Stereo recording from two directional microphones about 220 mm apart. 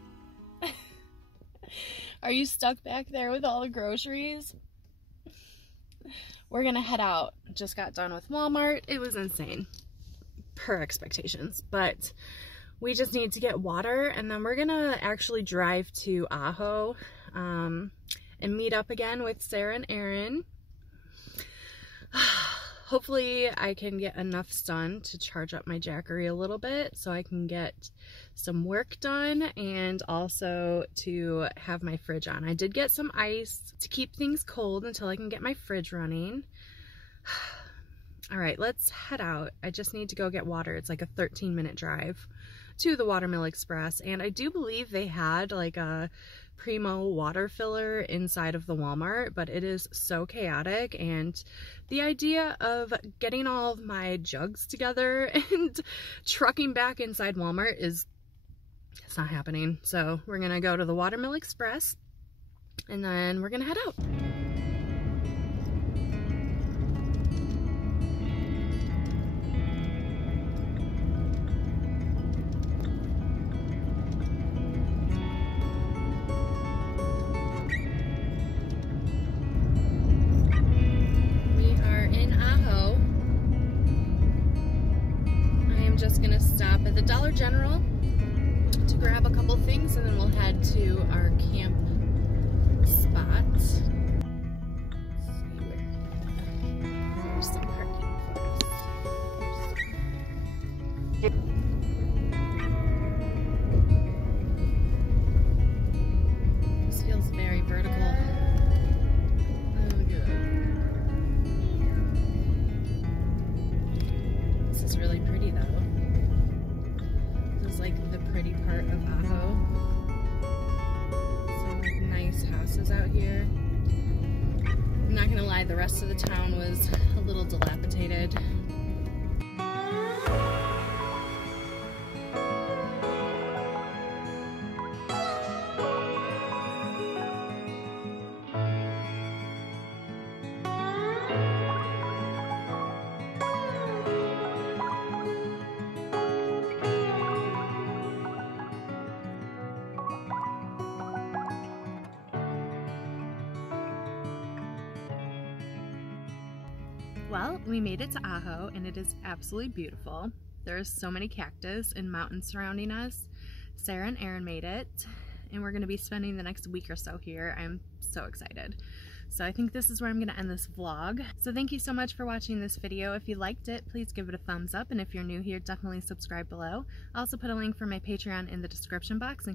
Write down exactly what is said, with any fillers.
Are you stuck back there with all the groceries? We're gonna head out. Just got done with Walmart. It was insane, per expectations, but we just need to get water, and then we're gonna actually drive to Ajo um, and meet up again with Sarah and Aaron. Hopefully I can get enough sun to charge up my Jackery a little bit so I can get some work done, and also to have my fridge on. I did get some ice to keep things cold until I can get my fridge running. All right, let's head out. I just need to go get water. It's like a thirteen minute drive to the Watermill Express, and I do believe they had like a Primo water filler inside of the Walmart, but it is so chaotic, and the idea of getting all of my jugs together and trucking back inside Walmart is it's not happening. So we're gonna go to the Watermill Express and then we're gonna head out. The Dollar General to grab a couple things, and then we'll head to our camp spot. Let's see where there's some parking for us. This feels very vertical. Oh, good. This is really pretty though. Like the pretty part of Ajo. Some like nice houses out here. I'm not gonna lie, the rest of the town was a little dilapidated. Well, we made it to Ajo, and it is absolutely beautiful. There are so many cactus and mountains surrounding us. Sarah and Aaron made it, and we're going to be spending the next week or so here. I'm so excited. So I think this is where I'm going to end this vlog. So thank you so much for watching this video. If you liked it, please give it a thumbs up, and if you're new here, definitely subscribe below. I'll also put a link for my Patreon in the description box.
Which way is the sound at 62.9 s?
15° left (ahead or behind).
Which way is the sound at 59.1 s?
15° left (ahead or behind).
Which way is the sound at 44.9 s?
10° left (ahead or behind).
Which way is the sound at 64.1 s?
Centre (ahead or behind).